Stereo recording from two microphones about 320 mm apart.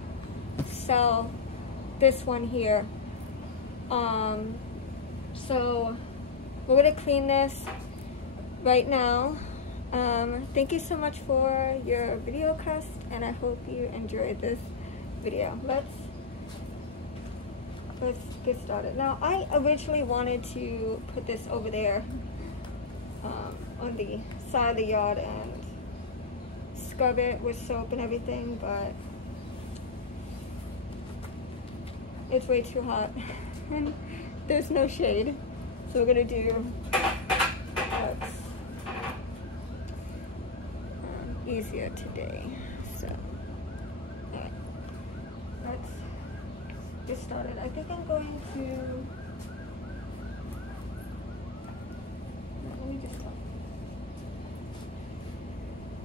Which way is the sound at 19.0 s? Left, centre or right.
Left.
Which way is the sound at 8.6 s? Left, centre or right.
Centre.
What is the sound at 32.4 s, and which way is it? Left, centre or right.
A woman's voice, left.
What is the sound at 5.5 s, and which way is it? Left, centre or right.
A woman's voice, centre.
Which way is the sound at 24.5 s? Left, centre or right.
Left.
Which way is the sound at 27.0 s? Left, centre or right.
Left.